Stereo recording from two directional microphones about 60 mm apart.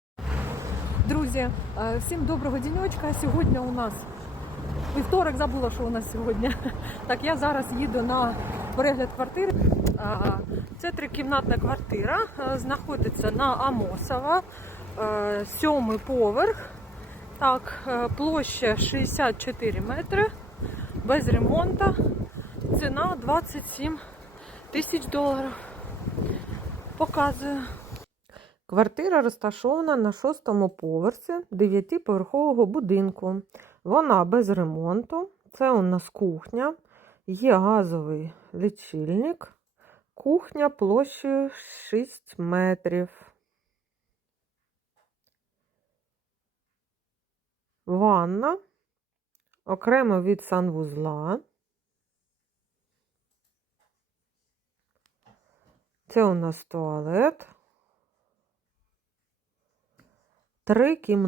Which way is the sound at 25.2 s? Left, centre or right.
Centre.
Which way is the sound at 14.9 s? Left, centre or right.
Left.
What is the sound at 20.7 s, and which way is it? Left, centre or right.
Speech, left.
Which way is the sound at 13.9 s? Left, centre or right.
Left.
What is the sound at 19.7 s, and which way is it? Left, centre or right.
Speech, centre.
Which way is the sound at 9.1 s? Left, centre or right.
Left.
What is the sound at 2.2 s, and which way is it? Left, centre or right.
Speech, left.